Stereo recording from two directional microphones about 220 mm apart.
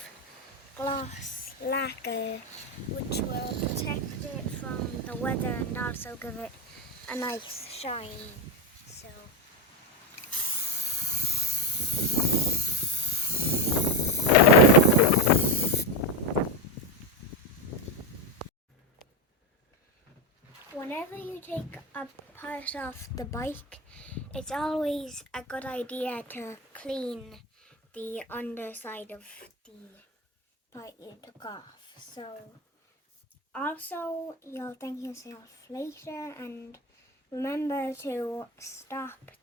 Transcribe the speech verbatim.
glass lacquer which will protect it from the weather and also give it a nice shine. So whenever you take a part off the bike, it's always a good idea to clean the underside of the part you took off. So also you'll thank yourself later, and remember to stop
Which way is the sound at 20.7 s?
10° left (ahead or behind).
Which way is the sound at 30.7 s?
15° left (ahead or behind).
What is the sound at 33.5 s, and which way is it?
A child's voice, 5° left (ahead or behind).